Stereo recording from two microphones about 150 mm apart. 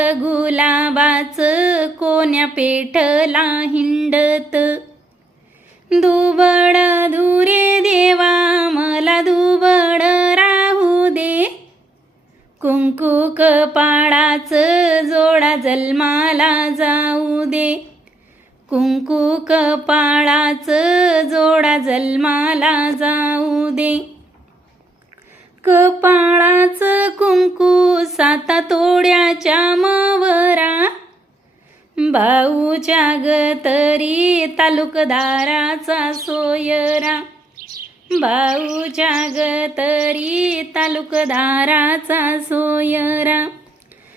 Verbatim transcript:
गुलाबाचं कोण्या पेठला हिंडत, दुबळ दुरे देवा मला दुबळ राहू दे, कुंकू कपाळाचं जोडा जन्माला जाऊ दे, कुंकू कपाळाचं जोडा जन्माला जाऊ दे. कपाळाचं कुंकू साता तोड्याच्या मवरा, भाऊच्या गतरी तालुकदाराचा सोयरा, भाऊच्या गतरी तालुकदाराचा सोयरा.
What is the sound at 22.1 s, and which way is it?
Music, 10° right (ahead or behind).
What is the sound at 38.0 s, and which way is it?
Female singing, 10° right (ahead or behind).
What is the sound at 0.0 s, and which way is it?
Mantra, 10° right (ahead or behind).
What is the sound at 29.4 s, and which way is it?
Music, 5° right (ahead or behind).